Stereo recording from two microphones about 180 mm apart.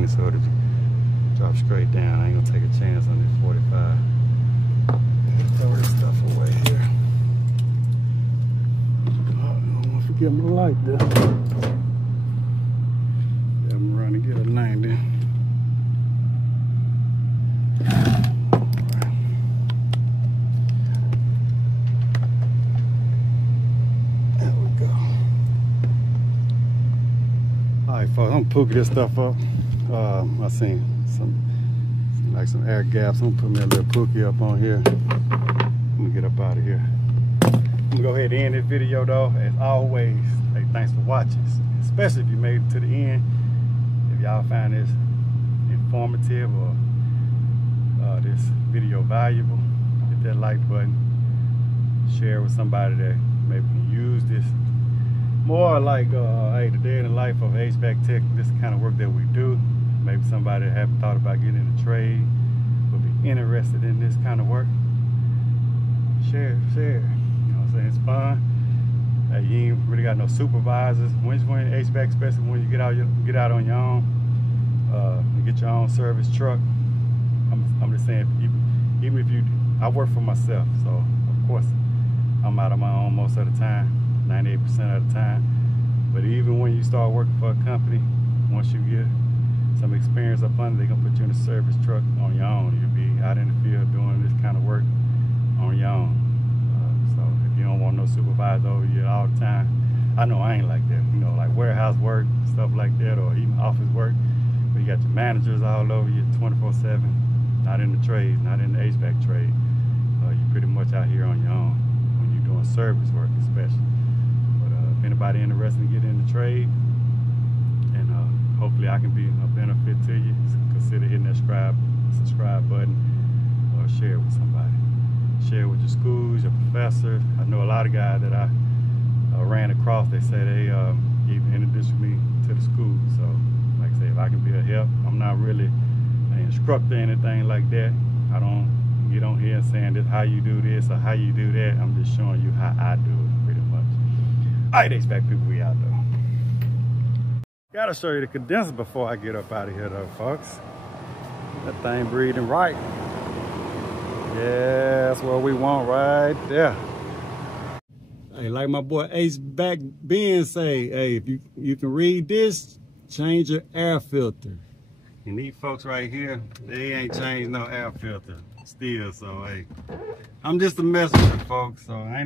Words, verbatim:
So to drop straight down. I ain't gonna take a chance on this forty-five. Throw this stuff away here. Oh, I don't want to forget my light there. Yeah, I'm running to get a ninety. There we go. All right, folks, I'm pooking this stuff up. Uh, I seen some, some like some air gaps. I'm gonna put me a little pookie up on here. I'm gonna get up out of here. I'm gonna go ahead and end this video though. As always, hey, thanks for watching, especially if you made it to the end. If y'all find this informative or uh, this video valuable, hit that like button. Share it with somebody that maybe can use this. More like, uh, hey, the day in the life of H V A C tech, this is the kind of work that we do. Maybe somebody that haven't thought about getting in the trade would be interested in this kind of work. Share, share. You know what I'm saying? It's fun. Hey, you ain't really got no supervisors. When you when H V A C, especially when you get out, you get out on your own, uh, and get your own service truck. I'm, I'm just saying, even, even if you, I work for myself, so of course I'm out on my own most of the time, ninety-eight percent of the time. But even when you start working for a company, once you get some experience up under, they're gonna put you in a service truck on your own. You'll be out in the field doing this kind of work on your own. Uh, so if you don't want no supervisor over you all the time, I know I ain't like that. You know, like warehouse work, stuff like that, or even office work, where you got your managers all over you twenty-four seven, not in the trades, not in the H V A C trade. Uh, you're pretty much out here on your own when you're doing service work, especially. But uh, if anybody interested in getting in the trade, and uh, hopefully I can be a benefit to you, consider hitting that subscribe, subscribe button, or share it with somebody. Share it with your schools, your professors. I know a lot of guys that I uh, ran across, they say they uh, even introduced me to the school. So, like I say, if I can be a help, I'm not really an instructor or anything like that. I don't get on here saying this how you do this or how you do that. I'm just showing you how I do it, pretty much. All right, H V A C people, we out though. Gotta show you the condenser before I get up out of here though, folks. That thing breathing right. Yeah, that's what we want right there. Hey, like my boy H V A C Ben say, hey, if you, you can read this, change your air filter. And these folks right here, they ain't changed no air filter still, so hey, I'm just a messenger, folks, so I ain't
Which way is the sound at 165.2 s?
15° right (ahead or behind).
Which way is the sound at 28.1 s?
50° right (ahead or behind).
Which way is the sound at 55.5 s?
5° left (ahead or behind).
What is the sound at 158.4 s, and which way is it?
A man's voice, 35° right (ahead or behind).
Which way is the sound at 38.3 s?
10° right (ahead or behind).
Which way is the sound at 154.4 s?
10° right (ahead or behind).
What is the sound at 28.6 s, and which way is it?
Speech, 30° right (ahead or behind).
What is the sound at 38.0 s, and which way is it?
Speech, 25° right (ahead or behind).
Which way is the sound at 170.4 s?
10° right (ahead or behind).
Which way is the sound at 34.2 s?
25° right (ahead or behind).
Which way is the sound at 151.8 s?
15° right (ahead or behind).